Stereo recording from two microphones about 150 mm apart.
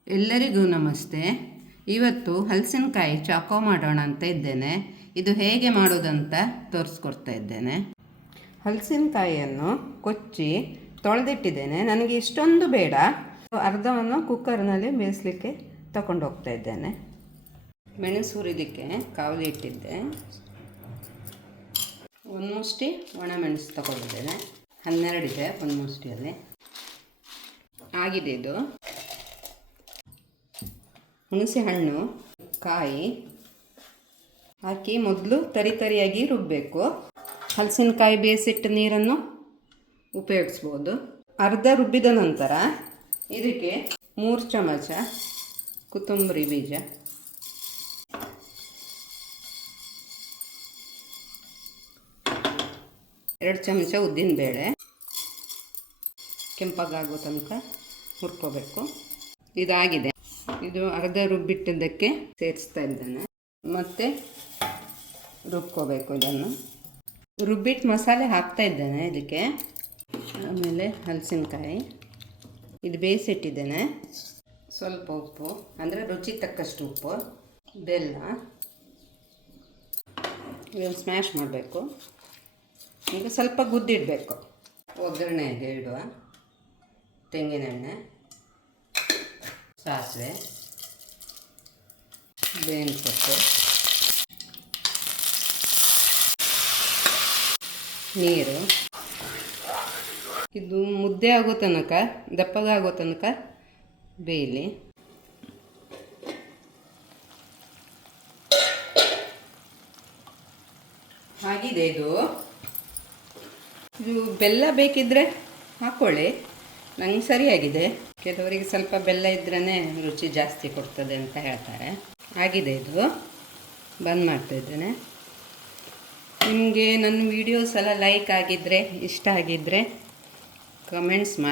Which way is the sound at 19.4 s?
75° right (ahead or behind).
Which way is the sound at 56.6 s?
75° right (ahead or behind).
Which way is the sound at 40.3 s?
75° right (ahead or behind).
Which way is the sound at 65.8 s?
60° right (ahead or behind).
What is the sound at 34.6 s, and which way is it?
Speech, 60° right (ahead or behind).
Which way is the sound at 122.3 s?
90° right.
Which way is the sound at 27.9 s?
75° right (ahead or behind).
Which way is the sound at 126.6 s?
90° right.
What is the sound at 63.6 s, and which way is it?
Speech, 65° right (ahead or behind).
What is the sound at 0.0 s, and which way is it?
A woman's voice, 80° right.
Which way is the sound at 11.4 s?
20° left (ahead or behind).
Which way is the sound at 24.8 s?
90° right.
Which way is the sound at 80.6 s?
70° right (ahead or behind).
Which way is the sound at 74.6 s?
85° right.